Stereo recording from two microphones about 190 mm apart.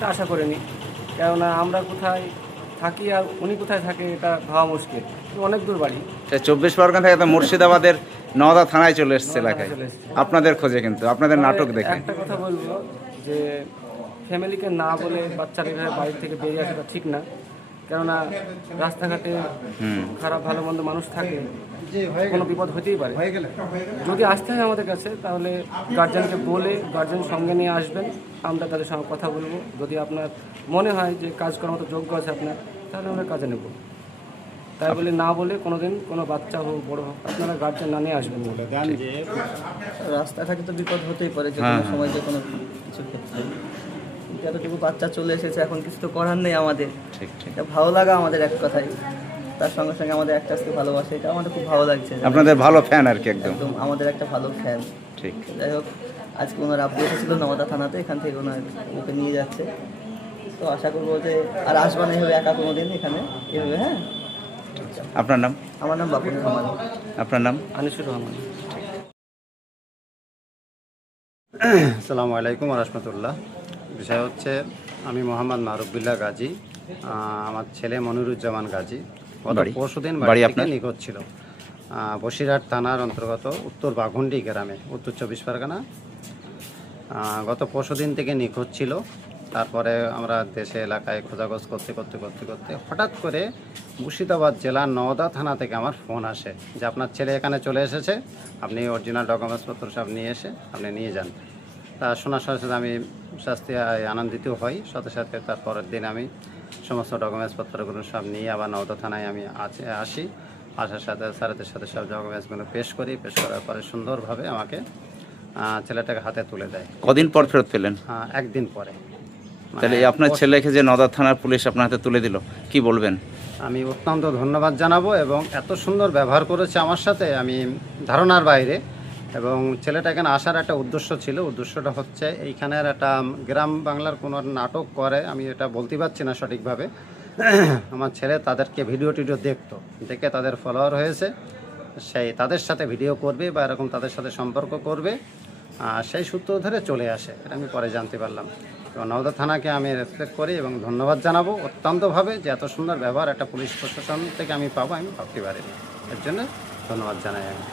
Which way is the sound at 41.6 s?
Centre (ahead or behind).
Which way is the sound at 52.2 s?
5° right (ahead or behind).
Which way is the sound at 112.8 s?
5° right (ahead or behind).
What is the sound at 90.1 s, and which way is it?
Speech, 5° right (ahead or behind).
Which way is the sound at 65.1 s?
5° right (ahead or behind).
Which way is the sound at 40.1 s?
20° left (ahead or behind).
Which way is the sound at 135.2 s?
5° right (ahead or behind).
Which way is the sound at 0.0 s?
10° right (ahead or behind).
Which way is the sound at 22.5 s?
15° right (ahead or behind).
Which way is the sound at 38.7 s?
35° right (ahead or behind).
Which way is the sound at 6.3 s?
5° right (ahead or behind).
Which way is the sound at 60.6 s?
20° left (ahead or behind).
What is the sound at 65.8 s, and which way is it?
Speech, 15° left (ahead or behind).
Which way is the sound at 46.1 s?
5° left (ahead or behind).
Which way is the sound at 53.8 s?
20° left (ahead or behind).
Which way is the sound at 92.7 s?
5° right (ahead or behind).